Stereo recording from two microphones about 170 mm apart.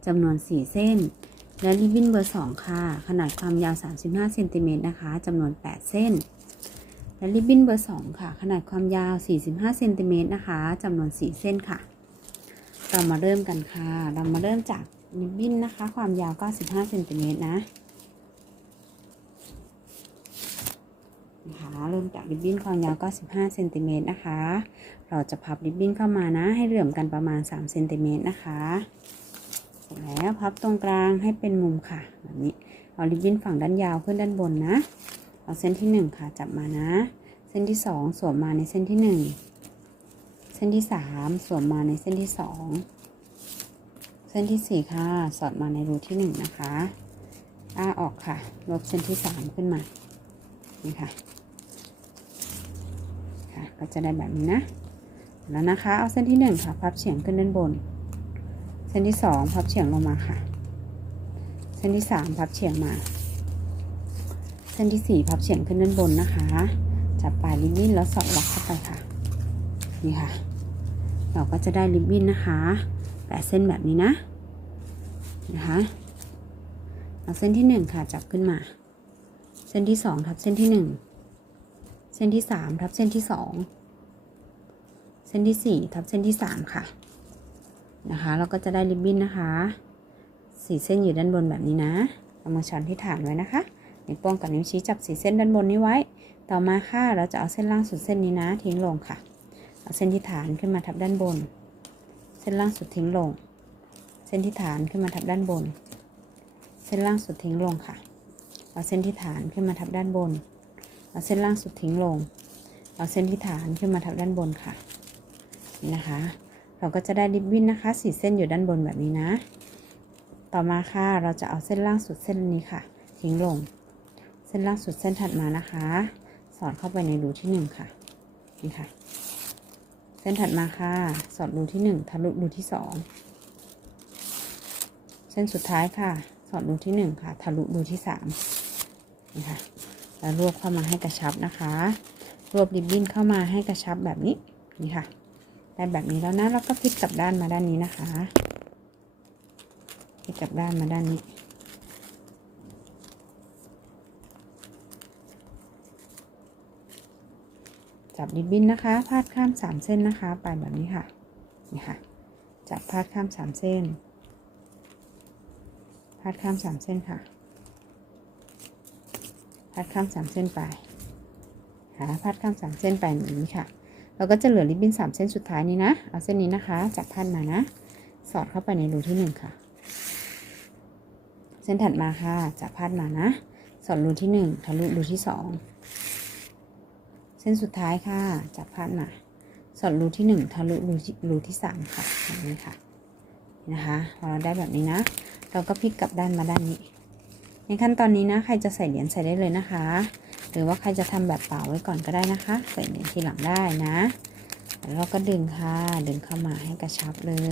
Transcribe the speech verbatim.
จำนวนสี่เส้นและริบบิ้นเบอร์สองค่ะขนาดความยาวสามสิบห้าเซนติเมตรนะคะจำนวนแปดเส้นและริบบิ้นเบอร์สองค่ะขนาดความยาวสี่สิบห้าเซนติเมตรนะคะจำนวนสี่เส้นค่ะเรามาเริ่มกันค่ะเรามาเริ่มจากริบบิ้นนะคะความยาวเก้าสิบห้าเซนติเมตรนะนะคะเริ่มจากริบบิ้นความยาวเก้าสิบห้าเซนติเมตรนะคะเราจะพับริบบิ้นเข้ามานะให้เหลื่อมกันประมาณสามเซนติเมตรนะคะเสร็จแล้วพับตรงกลางให้เป็นมุมค่ะแบบนี้เอาริบบิ้นฝั่งด้านยาวขึ้นด้านบนนะเอาเส้นที่หนึ่งค่ะจับมานะเส้นที่สองสวมมาในเส้นที่หนึ่งเส้นที่สามสวมมาในเส้นที่สองเส้นที่สี่ค่ะสอดมาในรูที่หนึ่งนะคะอ้าออกค่ะลบเส้นที่สามขึ้นมานี่ค่ะค่ะก็จะได้แบบนี้นะแล้วนะคะเอาเส้นที่หนึ่งค่ะพับเฉียงขึ้นด้านบนเส้นที่สองพับเฉียงลงมาค่ะเส้นที่สามพับเฉียงมาเส้นที่สี่พับเฉียงขึ้นด้านบนนะคะจับปลายริบบิ้นแล้วสอดล็อกเข้าไปค่ะนี่ค่ะเราก็จะได้ริบบิ้นนะคะแปดเส้นแบบนี้นะนะคะเอาเส้นที่หนึ่งค่ะจับขึ้นมาเส้นที่สองทับเส้นที่หนึ่งเส้นที่สามทับเส้นที่สองเส้นที่สี่ทับเส้นที่สามค่ะนะคะเราก็จะได้ริบบิ้นนะคะสี่เส้นอยู่ด้านบนแบบนี้นะเอามือช้อนที่ฐานไว้นะคะนิ้วโป้งกับนิ้วชี้จับสี่เส้นด้านบนนี้ไว้ต่อมาค่ะเราจะเอาเส้นล่างสุดเส้นนี้นะทิ้งลงค่ะเอาเส้นที่ฐานขึ้นมาทับด้านบนเส้นล่างสุดทิ้งลงเส้นที่ฐานขึ้นมาทับด้านบนเส้นล่างสุดทิ้งลงค่ะเอาเส้นที่ฐานขึ้นมาทับด้านบนเอาเส้นล่างสุดทิ้งลงเอาเส้นที่ฐานขึ้นมาทับด้านบนค่ะนี่นะคะเราก็จะได้ริบบิ้นนะคะสี่เส้นอยู่ด้านบนแบบนี้นะต่อมาค่ะเราจะเอาเส้นล่างสุดเส้นนี้ค่ะทิ้งลงเส้นล่างสุดเส้นถัดมานะคะสอดเข้าไปในรูที่หนึ่งค่ะนี่ค่ะเส้นถัดมาค่ะสอดรูที่หนึ่งทะลุรูที่สองเส้นสุดท้ายค่ะสอดรูที่หนึ่งค่ะทะลุรูที่สามนี่ค่ะแล้วรวบเข้ามาให้กระชับนะคะรวบริบบิ้นเข้ามาให้กระชับแบบนี้นี่ค่ะได้แบบนี้แล้วนะแล้วก็พลิกกลับด้านมาด้านนี้นะคะพลิกกลับด้านมาด้านนี้จับริบบิ้นนะคะพาดข้ามสามเส้นนะคะไปแบบนี้ค่ะนี่ค่ะจับพาดข้ามสามเส้นพาดข้ามสามเส้นค่ะพาดข้ามสามเส้นไปค่ะพาดข้ามสามเส้นไปแบบนี้ค่ะเราก็จะเหลือริบบิ้นสามเส้นสุดท้ายนี้นะเอาเส้นนี้นะคะจับพาดมานะสอดเข้าไปในรูที่หนึ่งค่ะเส้นถัดมาค่ะจับพาดมานะสอดรูที่หนึ่งทะลุรูที่สองเส้นสุดท้ายค่ะจับพาดมาสอดรูที่หนึ่งทะลุรูรูที่สามค่ะแบบนี้ค่ะนะคะพอเราได้แบบนี้นะเราก็พลิกกลับด้านมาด้านนี้ในขั้นตอนนี้นะใครจะใส่เหรียญใส่ได้เลยนะคะหรือว่าใครจะทำแบบเปล่าไว้ก่อนก็ได้นะคะใส่เหรียญทีหลังได้นะแล้วเราก็ดึงค่ะดึงเข้ามาให้กระชับเลย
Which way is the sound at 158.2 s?
30° right (ahead or behind).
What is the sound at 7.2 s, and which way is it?
A woman's voice, 20° right (ahead or behind).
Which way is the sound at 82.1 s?
25° right (ahead or behind).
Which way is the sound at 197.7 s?
20° right (ahead or behind).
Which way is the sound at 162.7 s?
30° right (ahead or behind).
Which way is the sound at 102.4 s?
20° right (ahead or behind).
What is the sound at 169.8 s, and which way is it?
A woman's voice, 25° right (ahead or behind).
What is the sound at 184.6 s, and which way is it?
Speech, 25° right (ahead or behind).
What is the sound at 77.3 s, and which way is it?
A woman's voice, 20° right (ahead or behind).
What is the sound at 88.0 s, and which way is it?
A woman's voice, 30° right (ahead or behind).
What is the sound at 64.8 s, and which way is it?
Speech, 20° right (ahead or behind).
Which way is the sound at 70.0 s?
20° right (ahead or behind).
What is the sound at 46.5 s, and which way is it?
Speech, 20° right (ahead or behind).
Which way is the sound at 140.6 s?
25° right (ahead or behind).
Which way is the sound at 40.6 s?
20° right (ahead or behind).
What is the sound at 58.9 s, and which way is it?
Speech, 20° right (ahead or behind).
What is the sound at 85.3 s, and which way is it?
A woman's voice, 20° right (ahead or behind).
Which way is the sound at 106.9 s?
25° right (ahead or behind).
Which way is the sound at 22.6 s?
20° right (ahead or behind).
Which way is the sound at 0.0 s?
15° right (ahead or behind).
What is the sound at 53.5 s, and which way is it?
Speech, 20° right (ahead or behind).